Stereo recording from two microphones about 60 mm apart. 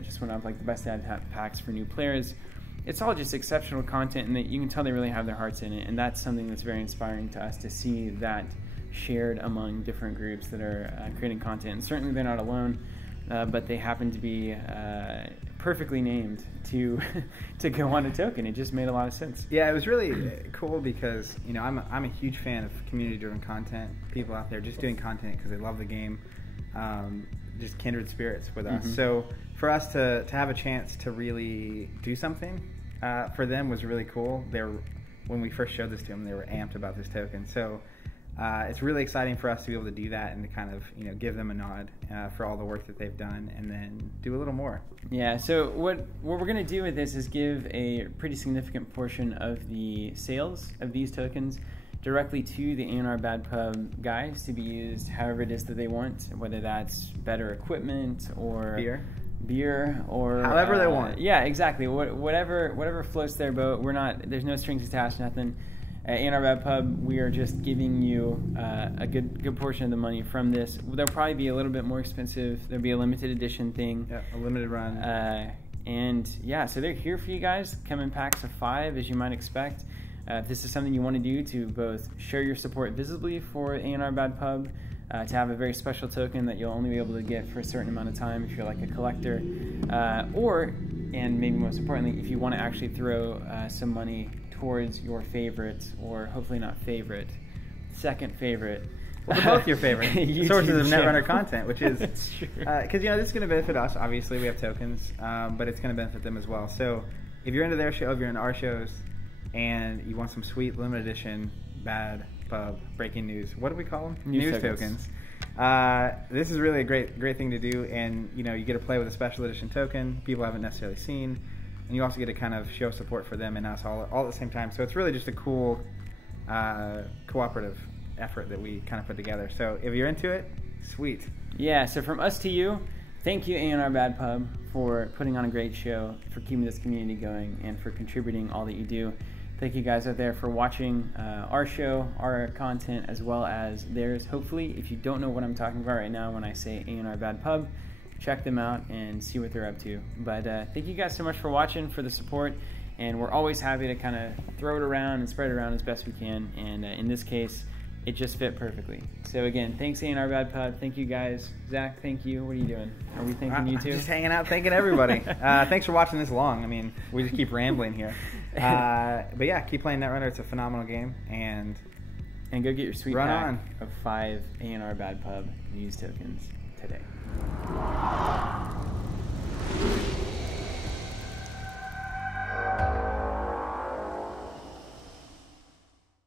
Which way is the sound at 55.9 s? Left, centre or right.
Right.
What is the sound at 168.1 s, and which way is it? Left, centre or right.
Speech, right.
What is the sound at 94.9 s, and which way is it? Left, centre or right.
Speech, right.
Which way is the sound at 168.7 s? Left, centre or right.
Left.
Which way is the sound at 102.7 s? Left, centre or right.
Left.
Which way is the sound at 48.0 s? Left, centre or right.
Right.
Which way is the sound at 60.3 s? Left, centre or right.
Left.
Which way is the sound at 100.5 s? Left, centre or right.
Left.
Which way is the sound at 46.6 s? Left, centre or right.
Right.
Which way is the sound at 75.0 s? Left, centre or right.
Right.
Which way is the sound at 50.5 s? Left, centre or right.
Right.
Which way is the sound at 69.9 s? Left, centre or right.
Right.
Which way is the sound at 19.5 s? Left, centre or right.
Left.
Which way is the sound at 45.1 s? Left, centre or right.
Right.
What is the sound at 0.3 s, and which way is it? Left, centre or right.
Speech, right.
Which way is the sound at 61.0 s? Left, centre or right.
Right.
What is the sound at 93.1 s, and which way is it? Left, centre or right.
Speech, right.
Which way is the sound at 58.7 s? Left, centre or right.
Left.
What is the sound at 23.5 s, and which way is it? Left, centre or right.
Speech, left.